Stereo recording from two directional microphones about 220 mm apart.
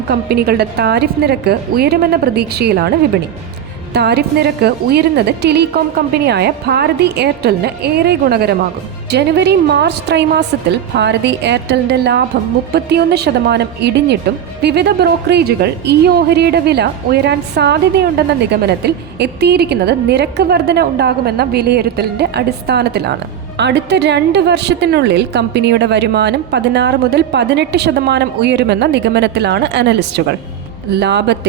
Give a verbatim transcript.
കമ്പനികളുടെ താരിഫ് നിരക്ക് ഉയരുമെന്ന പ്രതീക്ഷയിലാണ് വിപണി. താരിഫ് നിരക്ക് ഉയരുന്നത് ടെലികോം കമ്പനിയായ ഭാരതി എയർടെലിന് ഏറെ ഗുണകരമാകും. ജനുവരി മാർച്ച് ത്രൈമാസത്തിൽ ഭാരതി എയർടെലിന്റെ ലാഭം മുപ്പത്തിയൊന്ന് ശതമാനം ഇടിഞ്ഞിട്ടും വിവിധ ബ്രോക്കറേജുകൾ ഈ ഓഹരിയുടെ വില ഉയരാൻ സാധ്യതയുണ്ടെന്ന നിഗമനത്തിൽ എത്തിയിരിക്കുന്നത് നിരക്ക് വർധന ഉണ്ടാകുമെന്ന വിലയിരുത്തലിന്റെ അടിസ്ഥാനത്തിലാണ്. അടുത്ത രണ്ട് വർഷത്തിനുള്ളിൽ കമ്പനിയുടെ വരുമാനം പതിനാറ് മുതൽ പതിനെട്ട് ശതമാനം ഉയരുമെന്ന നിഗമനത്തിലാണ് അനലിസ്റ്റുകൾ. ലാഭത്തിൽ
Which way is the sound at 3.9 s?
50° right (ahead or behind).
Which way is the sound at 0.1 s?
45° right (ahead or behind).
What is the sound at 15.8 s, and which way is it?
A woman's voice, 45° right (ahead or behind).